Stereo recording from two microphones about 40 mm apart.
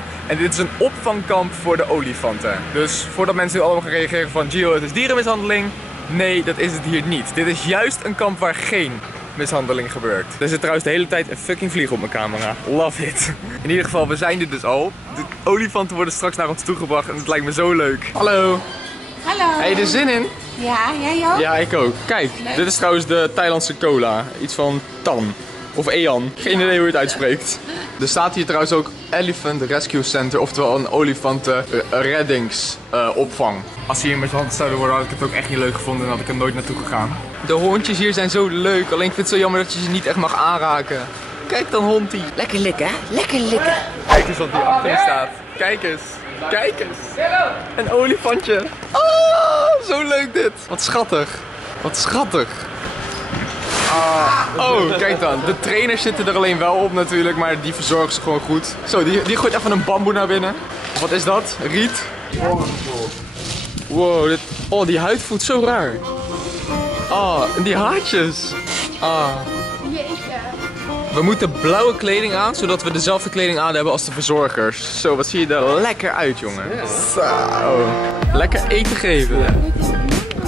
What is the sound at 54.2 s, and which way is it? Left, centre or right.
A man's voice, centre.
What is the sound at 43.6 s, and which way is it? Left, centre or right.
Speech, centre.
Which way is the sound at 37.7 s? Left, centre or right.
Centre.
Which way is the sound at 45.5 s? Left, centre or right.
Left.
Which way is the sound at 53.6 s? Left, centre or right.
Centre.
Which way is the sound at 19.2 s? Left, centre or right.
Centre.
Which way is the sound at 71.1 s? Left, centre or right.
Centre.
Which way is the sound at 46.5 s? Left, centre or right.
Left.